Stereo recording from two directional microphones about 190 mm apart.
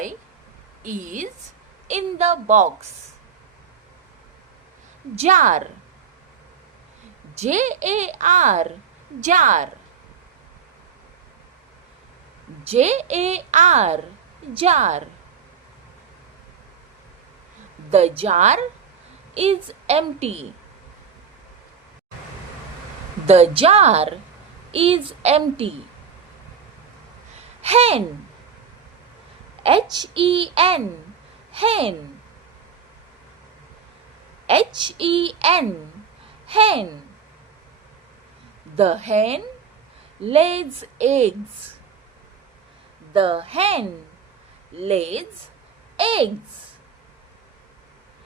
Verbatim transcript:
is in the box. Jar. J A R, jar. J A R, jar. The jar is empty. The jar is empty. Hen. H E N, hen. H E N, hen. The hen lays eggs. The hen lays eggs.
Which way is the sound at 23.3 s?
30° right (ahead or behind).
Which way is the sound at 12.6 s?
35° right (ahead or behind).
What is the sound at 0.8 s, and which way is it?
A woman's voice, 45° right (ahead or behind).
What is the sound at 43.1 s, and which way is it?
A child's voice, 30° right (ahead or behind).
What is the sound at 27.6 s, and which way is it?
A woman's voice, 30° right (ahead or behind).